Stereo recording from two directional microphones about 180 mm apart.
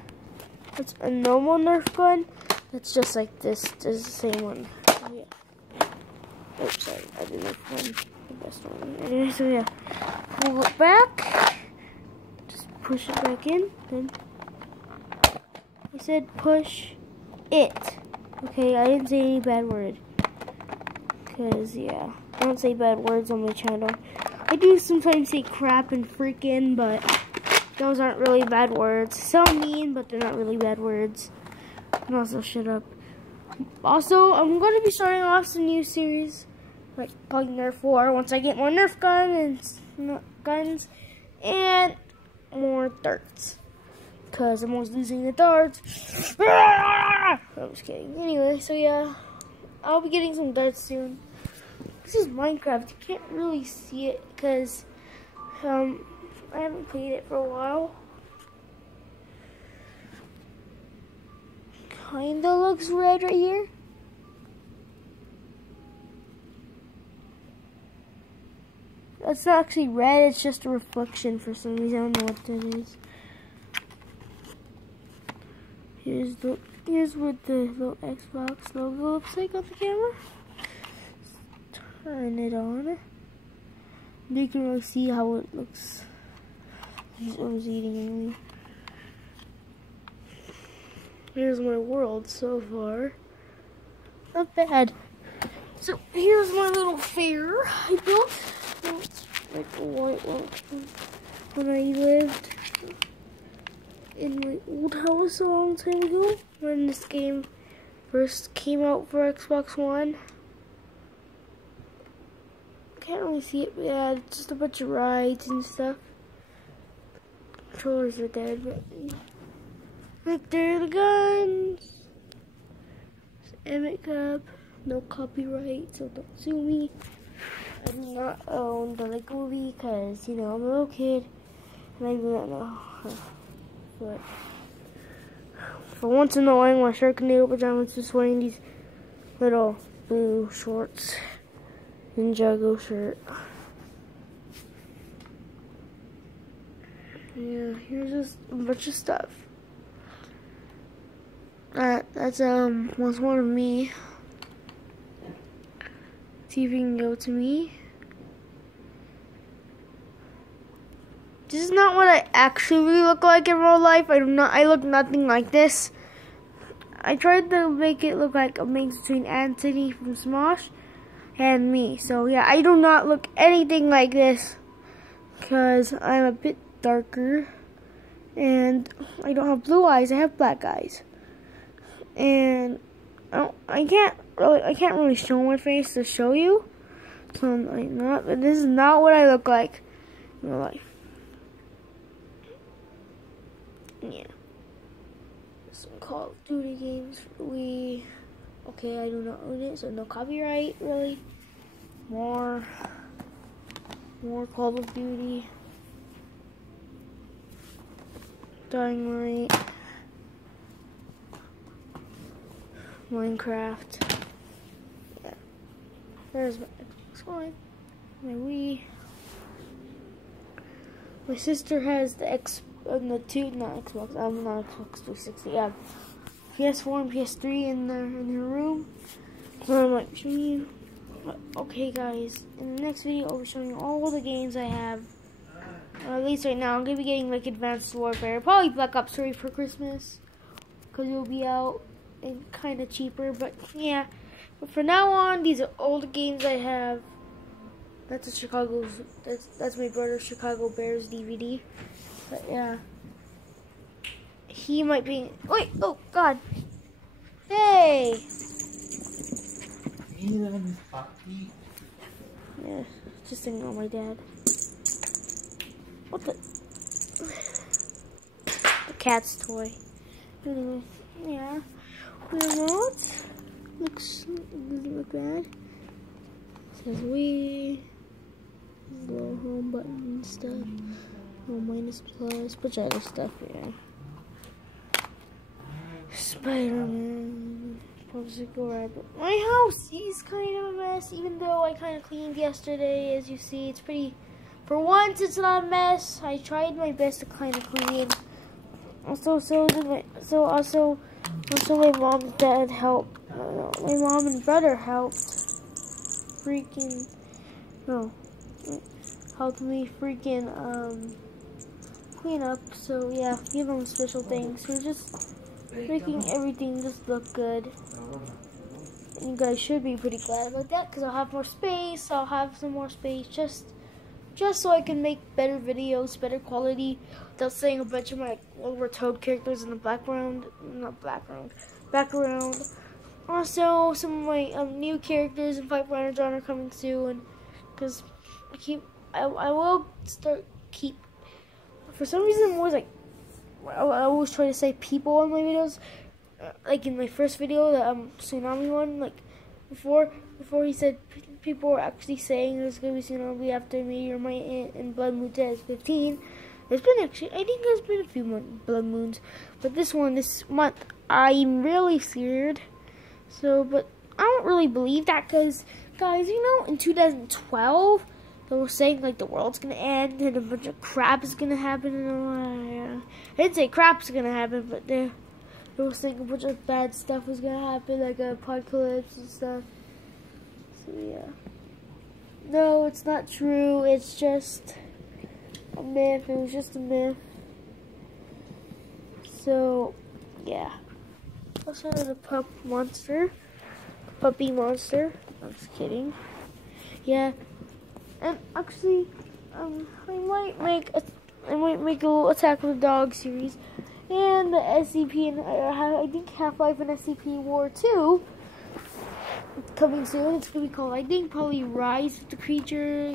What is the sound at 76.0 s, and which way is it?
Speech, 10° left (ahead or behind).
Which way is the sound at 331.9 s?
15° left (ahead or behind).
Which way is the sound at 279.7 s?
20° left (ahead or behind).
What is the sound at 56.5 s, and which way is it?
Speech, 10° left (ahead or behind).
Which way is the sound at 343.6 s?
15° right (ahead or behind).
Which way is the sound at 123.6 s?
5° right (ahead or behind).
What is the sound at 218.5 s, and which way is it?
Speech, 10° left (ahead or behind).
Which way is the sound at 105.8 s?
40° right (ahead or behind).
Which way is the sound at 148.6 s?
5° right (ahead or behind).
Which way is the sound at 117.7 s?
10° left (ahead or behind).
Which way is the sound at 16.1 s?
45° right (ahead or behind).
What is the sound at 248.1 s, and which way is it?
Speech, 15° left (ahead or behind).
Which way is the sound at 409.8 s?
20° left (ahead or behind).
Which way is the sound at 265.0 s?
25° right (ahead or behind).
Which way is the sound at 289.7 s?
10° left (ahead or behind).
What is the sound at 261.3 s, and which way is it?
A woman's voice, 20° right (ahead or behind).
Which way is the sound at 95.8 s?
5° right (ahead or behind).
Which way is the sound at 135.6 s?
5° left (ahead or behind).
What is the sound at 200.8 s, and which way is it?
Speech, 15° left (ahead or behind).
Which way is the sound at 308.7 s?
Centre (ahead or behind).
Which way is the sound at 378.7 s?
Centre (ahead or behind).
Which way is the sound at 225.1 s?
20° left (ahead or behind).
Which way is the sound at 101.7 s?
60° right (ahead or behind).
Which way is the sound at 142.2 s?
20° right (ahead or behind).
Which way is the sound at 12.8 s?
50° right (ahead or behind).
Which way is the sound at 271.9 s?
5° left (ahead or behind).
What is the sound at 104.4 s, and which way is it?
Speech, 55° right (ahead or behind).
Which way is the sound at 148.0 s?
10° left (ahead or behind).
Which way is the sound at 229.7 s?
10° left (ahead or behind).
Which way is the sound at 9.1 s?
45° right (ahead or behind).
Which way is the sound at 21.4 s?
40° right (ahead or behind).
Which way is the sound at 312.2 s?
5° left (ahead or behind).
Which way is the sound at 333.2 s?
Centre (ahead or behind).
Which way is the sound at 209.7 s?
15° left (ahead or behind).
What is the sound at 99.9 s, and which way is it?
Speech, 45° right (ahead or behind).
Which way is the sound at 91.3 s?
Centre (ahead or behind).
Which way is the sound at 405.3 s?
15° left (ahead or behind).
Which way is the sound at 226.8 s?
Centre (ahead or behind).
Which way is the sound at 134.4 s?
25° right (ahead or behind).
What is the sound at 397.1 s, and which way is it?
Speech, centre (ahead or behind).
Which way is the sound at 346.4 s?
Centre (ahead or behind).